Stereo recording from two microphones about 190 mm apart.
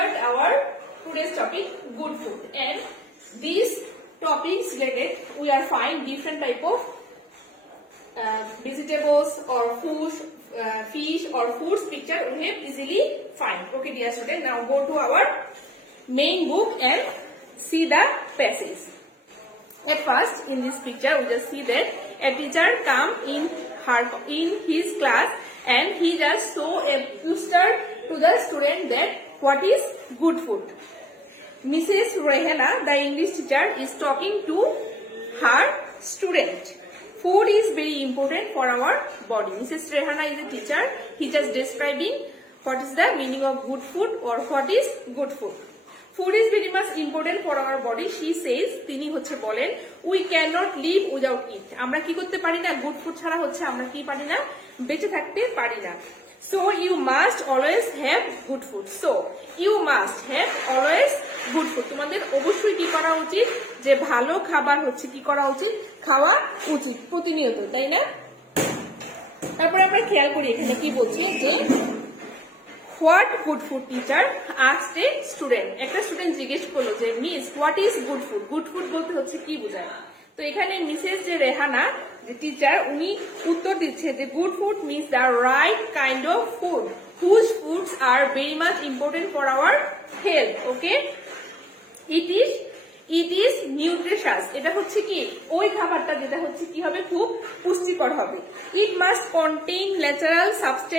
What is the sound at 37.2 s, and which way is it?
A woman's voice, centre (ahead or behind).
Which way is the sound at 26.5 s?
10° left (ahead or behind).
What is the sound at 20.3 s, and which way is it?
A woman's voice, 10° left (ahead or behind).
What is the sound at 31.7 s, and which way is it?
A woman's voice, 20° left (ahead or behind).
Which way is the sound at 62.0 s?
Centre (ahead or behind).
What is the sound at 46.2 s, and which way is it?
A woman's voice, centre (ahead or behind).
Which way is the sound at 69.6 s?
40° right (ahead or behind).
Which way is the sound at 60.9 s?
Centre (ahead or behind).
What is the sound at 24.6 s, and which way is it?
A woman's voice, 5° left (ahead or behind).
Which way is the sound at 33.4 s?
Centre (ahead or behind).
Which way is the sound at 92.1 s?
10° right (ahead or behind).